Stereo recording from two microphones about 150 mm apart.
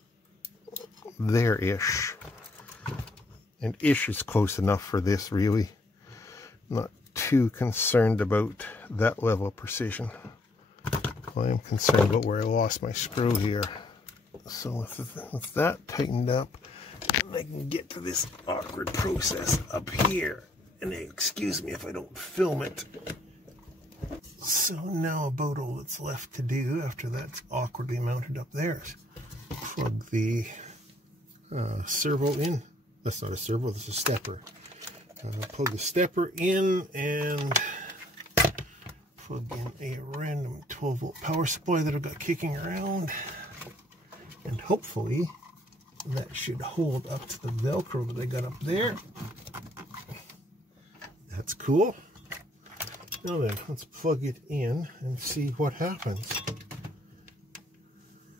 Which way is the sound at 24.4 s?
65° right (ahead or behind).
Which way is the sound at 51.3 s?
65° right (ahead or behind).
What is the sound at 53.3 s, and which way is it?
Speech, 65° right (ahead or behind).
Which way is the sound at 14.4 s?
25° left (ahead or behind).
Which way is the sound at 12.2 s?
70° left (ahead or behind).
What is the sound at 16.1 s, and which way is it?
Speech, 40° left (ahead or behind).